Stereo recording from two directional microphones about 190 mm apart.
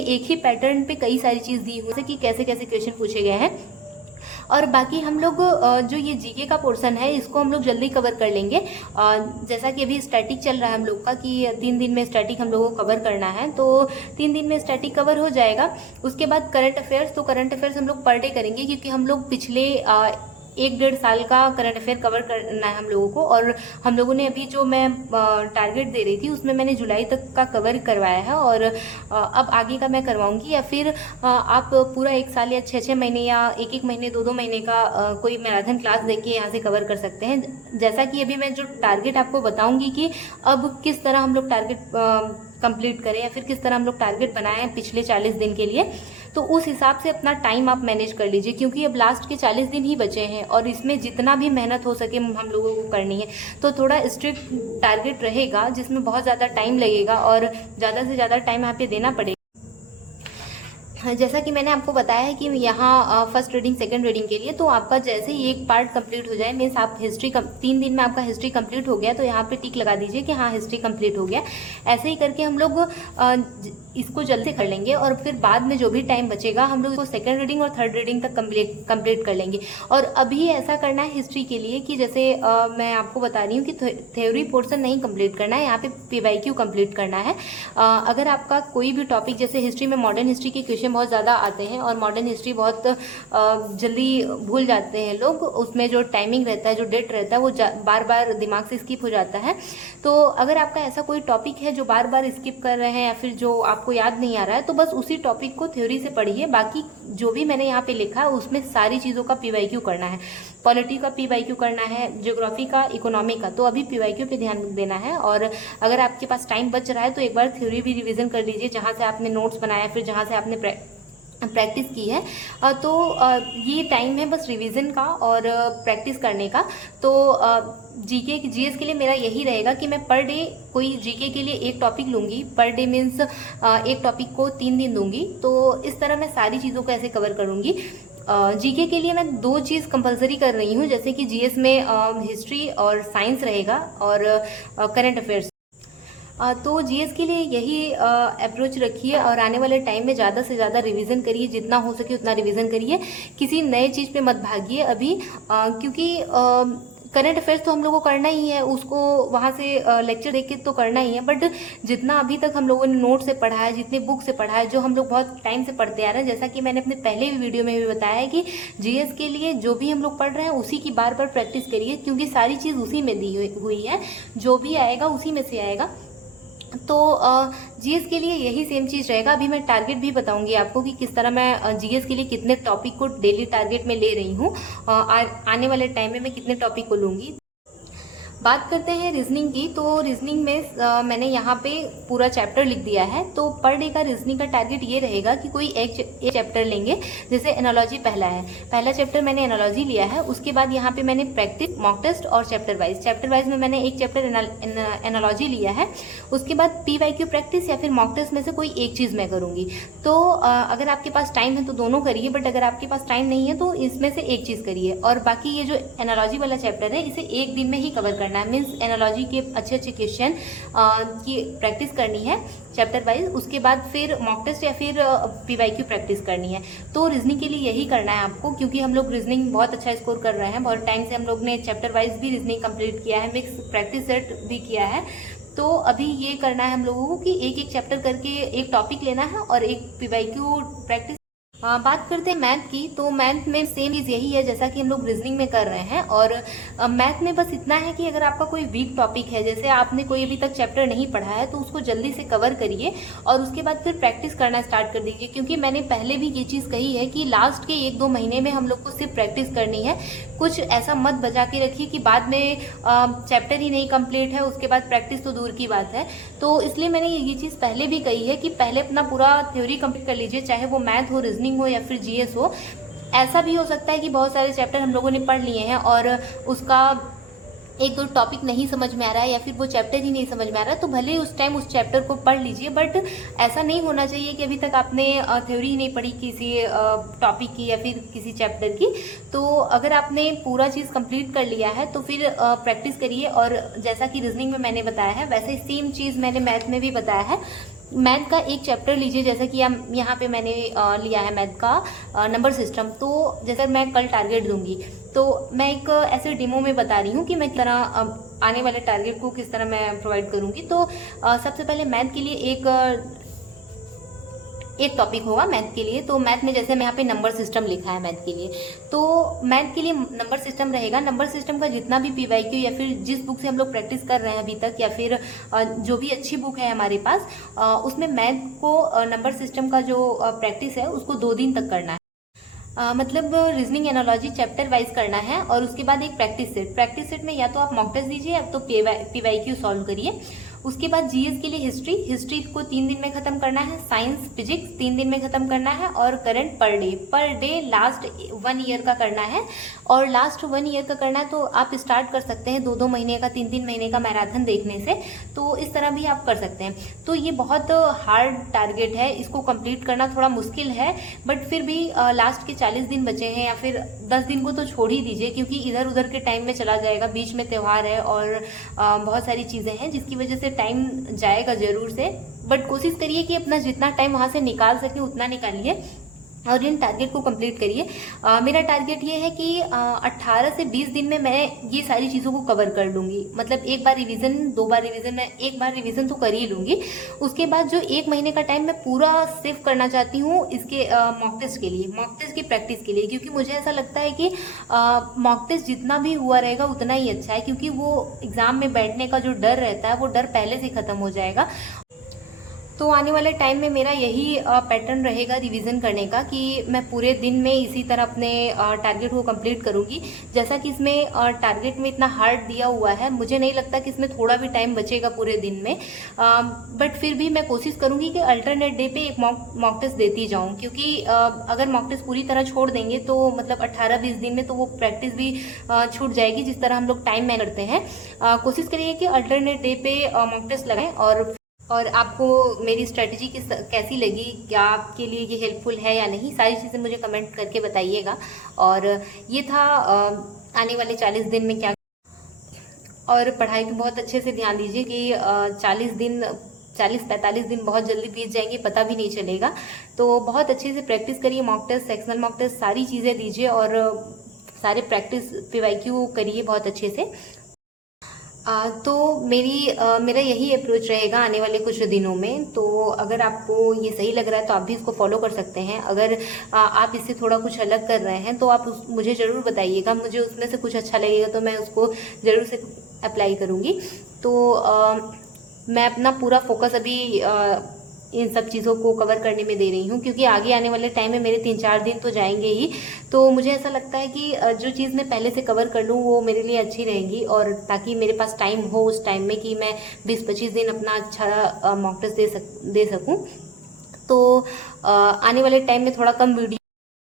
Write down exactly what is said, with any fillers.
एक ही पैटर्न पे कई सारी चीज़ दी हुई है कि कैसे कैसे क्वेश्चन पूछे गए हैं। और बाकी हम लोग जो ये जीके का पोर्शन है इसको हम लोग जल्दी कवर कर लेंगे। जैसा कि अभी स्टैटिक चल रहा है हम लोग का कि तीन दिन में स्टैटिक हम लोगों को कवर करना है, तो तीन दिन में स्टैटिक कवर हो जाएगा। उसके बाद करंट अफेयर्स, तो करंट अफेयर्स हम लोग पर डे करेंगे क्योंकि हम लोग पिछले एक डेढ़ साल का करंट अफेयर कवर करना है हम लोगों को। और हम लोगों ने अभी जो मैं टारगेट दे रही थी उसमें मैंने जुलाई तक का कवर करवाया है और अब आगे का मैं करवाऊंगी, या फिर आप पूरा एक साल या छः छः महीने या एक एक महीने दो दो महीने का कोई मैराथन क्लास देके यहाँ से कवर कर सकते हैं। जैसा कि अभी मैं जो टारगेट आपको बताऊँगी कि अब किस तरह हम लोग टारगेट कंप्लीट करें या फिर किस तरह हम लोग टारगेट बनाएं पिछले चालीस दिन के लिए, तो उस हिसाब से अपना टाइम आप मैनेज कर लीजिए क्योंकि अब लास्ट के चालीस दिन ही बचे हैं और इसमें जितना भी मेहनत हो सके हम लोगों को करनी है। तो थोड़ा स्ट्रिक्ट टारगेट रहेगा जिसमें बहुत ज़्यादा टाइम लगेगा और ज़्यादा से ज़्यादा टाइम यहाँ पे देना पड़ेगा। जैसा कि मैंने आपको बताया है कि यहाँ फर्स्ट रीडिंग सेकंड रीडिंग के लिए तो आपका जैसे ही एक पार्ट कंप्लीट हो जाए, मीन्स आप हिस्ट्री कम तीन दिन में आपका हिस्ट्री कंप्लीट हो गया तो यहाँ पे टिक लगा दीजिए कि हाँ हिस्ट्री कंप्लीट हो गया। ऐसे ही करके हम लोग इसको जल्दी कर लेंगे और फिर बाद में जो भी टाइम बचेगा हम लोग इसको सेकंड रीडिंग और थर्ड रीडिंग तक कंप्लीट कंप्लीट कर लेंगे। और अभी ऐसा करना है हिस्ट्री के लिए कि जैसे आ, मैं आपको बता रही हूँ कि थ्योरी पोर्शन नहीं कंप्लीट करना है, यहाँ पे पीवाईक्यू कंप्लीट करना है। आ, अगर आपका कोई भी टॉपिक, जैसे हिस्ट्री में मॉडर्न हिस्ट्री के क्वेश्चन बहुत ज़्यादा आते हैं और मॉडर्न हिस्ट्री बहुत जल्दी भूल जाते हैं लोग, उसमें जो टाइमिंग रहता है, जो डेट रहता है वो बार बार दिमाग से स्किप हो जाता है। तो अगर आपका ऐसा कोई टॉपिक है जो बार बार स्किप कर रहे हैं या फिर जो आपको याद नहीं आ रहा है तो बस उसी टॉपिक को थ्योरी से पढ़िए। बाकी जो भी मैंने यहाँ पे लिखा है उसमें सारी चीज़ों का पीवाईक्यू करना है। पॉलिटी का पीवाईक्यू करना है, ज्योग्राफी का, इकोनॉमी का, तो अभी पीवाईक्यू पे ध्यान देना है। और अगर आपके पास टाइम बच रहा है तो एक बार थ्योरी भी रिवीजन कर लीजिए जहाँ से आपने नोट्स बनाया, फिर जहाँ से आपने प्रैक्टिस की है। तो ये टाइम है बस रिवीजन का और प्रैक्टिस करने का। तो जीके जीएस के लिए मेरा यही रहेगा कि मैं पर डे कोई जीके के लिए एक टॉपिक लूँगी, पर डे मीन्स एक टॉपिक को तीन दिन दूंगी। तो इस तरह मैं सारी चीज़ों को ऐसे कवर करूँगी। जीके के लिए मैं दो चीज़ कंपलसरी कर रही हूँ, जैसे कि जीएस में हिस्ट्री और साइंस रहेगा और करंट अफेयर्स। तो जीएस के लिए यही अप्रोच रखिए और आने वाले टाइम में ज़्यादा से ज़्यादा रिवीजन करिए, जितना हो सके उतना रिवीजन करिए। किसी नए चीज़ पे मत भागिए अभी, आ, क्योंकि आ, करंट अफेयर्स तो हम लोगों को करना ही है, उसको वहाँ से लेक्चर देख के तो करना ही है। बट जितना अभी तक हम लोगों ने नोट से पढ़ा है, जितने बुक से पढ़ा है, जो हम लोग बहुत टाइम से पढ़ते आ रहे हैं, जैसा कि मैंने अपने पहले भी वीडियो में भी बताया है कि जीएस के लिए जो भी हम लोग पढ़ रहे हैं उसी की बार बार प्रैक्टिस करिए क्योंकि सारी चीज़ उसी में दी हुई है, जो भी आएगा उसी में से आएगा। तो जीएस के लिए यही सेम चीज़ रहेगा। अभी मैं टारगेट भी बताऊंगी आपको कि किस तरह मैं जीएस के लिए कितने टॉपिक को डेली टारगेट में ले रही हूँ, आने वाले टाइम में मैं कितने टॉपिक को लूँगी। बात करते हैं रीजनिंग की। तो रीजनिंग में आ, मैंने यहाँ पे पूरा चैप्टर लिख दिया है। तो पर डे का रीजनिंग का टारगेट ये रहेगा कि कोई एक, एक चैप्टर लेंगे। जैसे एनालॉजी पहला है, पहला चैप्टर मैंने एनालॉजी लिया है। उसके बाद यहाँ पे मैंने प्रैक्टिस, मॉक टेस्ट और चैप्टर वाइज चैप्टर वाइज में मैंने एक चैप्टर एनालॉजी लिया है। उसके बाद पी वाई क्यू प्रैक्टिस या फिर मॉक टेस्ट में से कोई एक चीज़ मैं करूँगी। तो आ, अगर आपके पास टाइम है तो दोनों करिए, बट अगर आपके पास टाइम नहीं है तो इसमें से एक चीज़ करिए। और बाकी ये जो एनालॉजी वाला चैप्टर है इसे एक दिन में ही कवर करना है। मीन्स एनालॉजी के अच्छे अच्छे क्वेश्चन की प्रैक्टिस करनी है चैप्टर वाइज। उसके बाद फिर मॉक टेस्ट या फिर पीवाईक्यू प्रैक्टिस करनी है। तो रीजनिंग के लिए यही करना है आपको, क्योंकि हम लोग रीजनिंग बहुत अच्छा स्कोर कर रहे हैं। बहुत टाइम से हम लोग ने चैप्टर वाइज भी रीजनिंग कंप्लीट किया है, मिक्स प्रैक्टिस सेट भी किया है। तो अभी ये करना है हम लोगों को कि एक एक चैप्टर करके एक टॉपिक लेना है और एक पीवाईक्यू प्रैक्टिस। आ, बात करते हैं मैथ की। तो मैथ में सेम चीज़ यही है जैसा कि हम लोग रीजनिंग में कर रहे हैं। और आ, मैथ में बस इतना है कि अगर आपका कोई वीक टॉपिक है, जैसे आपने कोई अभी तक चैप्टर नहीं पढ़ा है, तो उसको जल्दी से कवर करिए और उसके बाद फिर प्रैक्टिस करना स्टार्ट कर दीजिए। क्योंकि मैंने पहले भी ये चीज़ कही है कि लास्ट के एक दो महीने में हम लोग को सिर्फ प्रैक्टिस करनी है। कुछ ऐसा मत बचा के रखिए कि बाद में चैप्टर ही नहीं कंप्लीट है, उसके बाद प्रैक्टिस तो दूर की बात है। तो इसलिए मैंने ये चीज़ पहले भी कही है कि पहले अपना पूरा थ्योरी कंप्लीट कर लीजिए, चाहे वो मैथ हो, रीजनिंग हो या फिर जीएस हो। ऐसा भी हो सकता है कि बहुत सारे चैप्टर हम लोगों ने पढ़ लिए हैं और उसका एक तो टॉपिक नहीं समझ में आ रहा है या फिर वो चैप्टर ही नहीं समझ में आ रहा है, तो भले ही उस टाइम उस चैप्टर को पढ़ लीजिए, बट ऐसा नहीं होना चाहिए कि अभी तक आपने थ्योरी ही नहीं पढ़ी किसी टॉपिक की या फिर किसी चैप्टर की। तो अगर आपने पूरा चीज़ कंप्लीट कर लिया है तो फिर प्रैक्टिस करिए। और जैसा कि रीजनिंग में मैंने बताया है वैसे सेम चीज़ मैंने मैथ में भी बताया है। मैथ का एक चैप्टर लीजिए, जैसे कि हम यहाँ पे मैंने लिया है मैथ का नंबर सिस्टम। तो जैसे मैं कल टारगेट दूंगी तो मैं एक ऐसे डेमो में बता रही हूँ कि मैं किस तरह आने वाले टारगेट को किस तरह मैं प्रोवाइड करूँगी। तो सबसे पहले मैथ के लिए एक एक टॉपिक होगा मैथ के लिए। तो मैथ में जैसे मैं यहाँ पे नंबर सिस्टम लिखा है मैथ के लिए, तो मैथ के लिए नंबर सिस्टम रहेगा। नंबर सिस्टम का जितना भी पीवाईक्यू या फिर जिस बुक से हम लोग प्रैक्टिस कर रहे हैं अभी तक, या फिर जो भी अच्छी बुक है हमारे पास, उसमें मैथ को नंबर सिस्टम का जो प्रैक्टिस है उसको दो दिन तक करना है। Uh, मतलब रीजनिंग एनालॉजी चैप्टर वाइज करना है और उसके बाद एक प्रैक्टिस सेट। प्रैक्टिस सेट में या तो आप मॉक टेस्ट दीजिए या तो पीवाईक्यू सॉल्व करिए। उसके बाद जीएस के लिए हिस्ट्री हिस्ट्री को तीन दिन में खत्म करना है। साइंस फिजिक्स तीन दिन में खत्म करना है। और current per day per day last one year का करना है। और लास्ट वन ईयर का करना है तो आप स्टार्ट कर सकते हैं दो दो महीने का, तीन तीन महीने का मैराथन देखने से। तो इस तरह भी आप कर सकते हैं। तो ये बहुत हार्ड टारगेट है, इसको कंप्लीट करना थोड़ा मुश्किल है, बट फिर भी लास्ट के चालीस दिन बचे हैं या फिर दस दिन को तो छोड़ ही दीजिए, क्योंकि इधर उधर के टाइम में चला जाएगा। बीच में त्यौहार है और बहुत सारी चीज़ें हैं जिसकी वजह से टाइम जाएगा ज़रूर से, बट कोशिश करिए कि अपना जितना टाइम वहाँ से निकाल सके उतना निकालिए और इन टारगेट को कंप्लीट करिए। मेरा टारगेट ये है कि अट्ठारह से बीस दिन में मैं ये सारी चीज़ों को कवर कर लूँगी। मतलब एक बार रिवीजन, दो बार रिवीजन, मैं एक बार रिवीजन तो कर ही लूँगी। उसके बाद जो एक महीने का टाइम मैं पूरा सेव करना चाहती हूँ इसके मॉक टेस्ट के लिए, मॉक टेस्ट की प्रैक्टिस के लिए, क्योंकि मुझे ऐसा लगता है कि मॉक टेस्ट जितना भी हुआ रहेगा उतना ही अच्छा है, क्योंकि वो एग्ज़ाम में बैठने का जो डर रहता है वो डर पहले से ख़त्म हो जाएगा। तो आने वाले टाइम में मेरा यही पैटर्न रहेगा रिवीजन करने का, कि मैं पूरे दिन में इसी तरह अपने टारगेट को कंप्लीट करूंगी। जैसा कि इसमें टारगेट में इतना हार्ड दिया हुआ है, मुझे नहीं लगता कि इसमें थोड़ा भी टाइम बचेगा पूरे दिन में, बट फिर भी मैं कोशिश करूंगी कि अल्टरनेट डे पे एक मॉक मॉक टेस्ट देती जाऊँ, क्योंकि अगर मॉक टेस्ट पूरी तरह छोड़ देंगे तो मतलब अट्ठारह बीस दिन में तो वो प्रैक्टिस भी छूट जाएगी जिस तरह हम लोग टाइम मैनेज करते हैं। कोशिश करिए कि अल्टरनेट डे पे मॉक टेस्ट लगाएं। और और आपको मेरी स्ट्रेटजी किस कैसी लगी, क्या आपके लिए ये हेल्पफुल है या नहीं, सारी चीज़ें मुझे कमेंट करके बताइएगा। और ये था आने वाले चालीस दिन में क्या, और पढ़ाई पे बहुत अच्छे से ध्यान दीजिए कि चालीस दिन चालीस पैंतालीस दिन बहुत जल्दी बीत जाएंगे, पता भी नहीं चलेगा। तो बहुत अच्छे से प्रैक्टिस करिए, mock test, sectional mock test, सारी चीज़ें दीजिए और सारे प्रैक्टिस पीवाईक्यू करिए बहुत अच्छे से। आ, तो मेरी आ, मेरा यही अप्रोच रहेगा आने वाले कुछ दिनों में। तो अगर आपको ये सही लग रहा है तो आप भी इसको फॉलो कर सकते हैं। अगर आ, आप इससे थोड़ा कुछ अलग कर रहे हैं तो आप उस, मुझे ज़रूर बताइएगा, मुझे उसमें से कुछ अच्छा लगेगा तो मैं उसको ज़रूर से अप्लाई करूँगी। तो आ, मैं अपना पूरा फोकस अभी आ, इन सब चीज़ों को कवर करने में दे रही हूँ, क्योंकि आगे आने वाले टाइम में मेरे तीन चार दिन तो जाएंगे ही। तो मुझे ऐसा लगता है कि जो चीज़ मैं पहले से कवर कर लूँ वो मेरे लिए अच्छी रहेगी, और ताकि मेरे पास टाइम हो उस टाइम में कि मैं बीस पच्चीस दिन अपना अच्छा मॉक टेस्ट दे सक दे सकूँ। तो आने वाले टाइम में थोड़ा कम वीडियो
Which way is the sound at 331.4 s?
35° right (ahead or behind).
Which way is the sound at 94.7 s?
35° right (ahead or behind).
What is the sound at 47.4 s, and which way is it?
A woman's voice, 35° right (ahead or behind).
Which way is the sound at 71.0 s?
35° right (ahead or behind).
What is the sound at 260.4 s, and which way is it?
A woman's voice, 40° right (ahead or behind).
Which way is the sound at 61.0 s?
30° right (ahead or behind).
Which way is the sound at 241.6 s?
30° right (ahead or behind).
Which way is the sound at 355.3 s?
40° right (ahead or behind).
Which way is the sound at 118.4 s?
35° right (ahead or behind).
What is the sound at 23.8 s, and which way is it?
Speech, 35° right (ahead or behind).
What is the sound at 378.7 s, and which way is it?
A woman's voice, 40° right (ahead or behind).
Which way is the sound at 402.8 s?
30° right (ahead or behind).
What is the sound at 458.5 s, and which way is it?
Speech, 30° right (ahead or behind).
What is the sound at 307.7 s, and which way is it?
A woman's voice, 35° right (ahead or behind).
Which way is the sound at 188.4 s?
25° right (ahead or behind).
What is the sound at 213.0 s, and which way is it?
A woman's voice, 35° right (ahead or behind).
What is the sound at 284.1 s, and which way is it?
A woman's voice, 30° right (ahead or behind).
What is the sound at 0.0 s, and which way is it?
A woman's voice, 40° right (ahead or behind).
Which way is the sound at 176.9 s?
35° right (ahead or behind).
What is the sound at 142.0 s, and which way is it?
A woman's voice, 35° right (ahead or behind).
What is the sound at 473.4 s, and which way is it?
Speech, 40° right (ahead or behind).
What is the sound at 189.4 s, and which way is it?
Speech, 30° right (ahead or behind).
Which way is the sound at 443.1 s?
35° right (ahead or behind).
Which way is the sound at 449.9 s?
40° right (ahead or behind).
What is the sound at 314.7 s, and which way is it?
A woman's voice, 35° right (ahead or behind).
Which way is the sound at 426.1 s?
35° right (ahead or behind).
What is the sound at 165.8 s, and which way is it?
A woman's voice, 35° right (ahead or behind).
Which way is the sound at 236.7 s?
40° right (ahead or behind).